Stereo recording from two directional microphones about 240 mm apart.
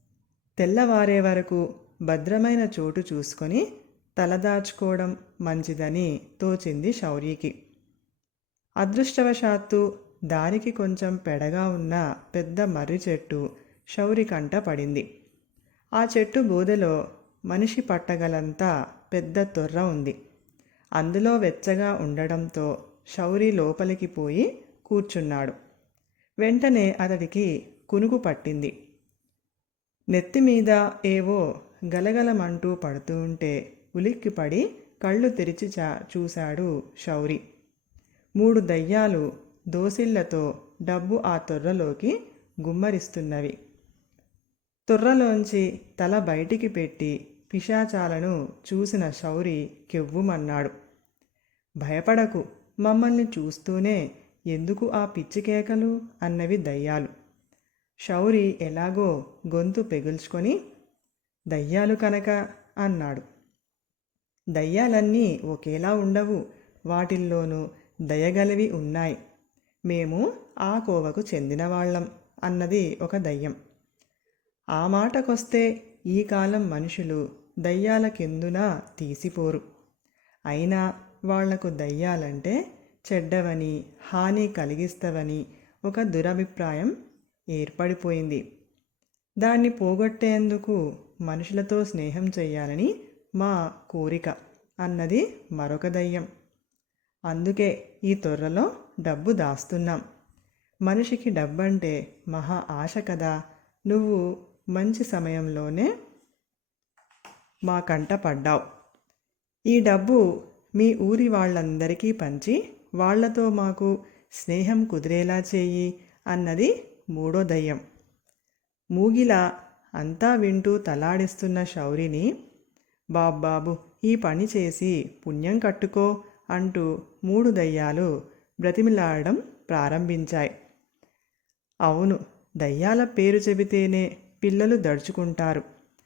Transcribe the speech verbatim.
తెల్లవారే వరకు భద్రమైన చోటు చూసుకొని తలదాచుకోవడం మంచిదని తోచింది శౌర్యకి. అదృష్టవశాత్తు దారికి కొంచెం పెడగా ఉన్న పెద్ద మర్రి చెట్టు శౌరి కంట పడింది. ఆ చెట్టు బూదెలో మనిషి పట్టగలంత పెద్ద తొర్ర ఉంది. అందులో వెచ్చగా ఉండడంతో శౌరి లోపలికి పోయి కూర్చున్నాడు. వెంటనే అతడికి కునుకు పట్టింది. నెత్తిమీద ఏవో గలగలమంటూ పడుతూ ఉంటే ఉలిక్కిపడి కళ్ళు తెరిచి చా చూశాడు శౌరి. మూడు దయ్యాలు దోసిళ్లతో డబ్బు ఆ తొర్రలోకి గుమ్మరిస్తున్నవి. తొర్రలోంచి తల బయటికి పెట్టి పిశాచాలను చూసిన శౌరి కెవ్వుమన్నాడు. భయపడకు, మమ్మల్ని చూస్తూనే ఎందుకు ఆ పిచ్చికేకలు అన్నవి దయ్యాలు. శౌరి ఎలాగో గొంతు పెగుల్చుకొని దయ్యాలు కనుక అన్నాడు. దయ్యాలన్నీ ఒకేలా ఉండవు, వాటిల్లోనూ దయగలివి ఉన్నాయి. మేము ఆ కోవకు చెందినవాళ్లం అన్నది ఒక దయ్యం. ఆ మాటకొస్తే ఈ కాలం మనుషులు దయ్యాల కిందున తీసిపోరు. అయినా వాళ్లకు దయ్యాలంటే చెడ్డవని, హాని కలిగిస్తవని ఒక దురభిప్రాయం ఏర్పడిపోయింది. దాన్ని పోగొట్టేందుకు మనుషులతో స్నేహం చెయ్యాలని మా కోరిక అన్నది మరొక దయ్యం. అందుకే ఈ తొర్రలో డబ్బు దాస్తున్నాం. మనిషికి డబ్బంటే మహా ఆశ కదా. నువ్వు మంచి సమయంలోనే మా కంట పడ్డావు. ఈ డబ్బు మీ ఊరి వాళ్ళందరికీ పంచి వాళ్లతో మాకు స్నేహం కుదిరేలా చేయి అన్నది మూడో దయ్యం. మూగిలా అంతా వింటూ తలాడిస్తున్న శౌరిని బాబ్బాబు ఈ పని చేసి పుణ్యం కట్టుకో అంటూ మూడు దయ్యాలు బ్రతిమిలాడడం ప్రారంభించాయి. అవును, దయ్యాల పేరు చెబితేనే పిల్లలు దడుచుకుంటారు.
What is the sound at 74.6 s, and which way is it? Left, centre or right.
Speech, left.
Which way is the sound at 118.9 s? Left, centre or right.
Left.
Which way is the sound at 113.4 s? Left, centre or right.
Left.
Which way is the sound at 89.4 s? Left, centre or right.
Left.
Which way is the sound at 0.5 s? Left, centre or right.
Left.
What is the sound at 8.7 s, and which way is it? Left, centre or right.
Speech, left.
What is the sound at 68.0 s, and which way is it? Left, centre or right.
Speech, left.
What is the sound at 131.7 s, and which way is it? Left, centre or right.
Speech, left.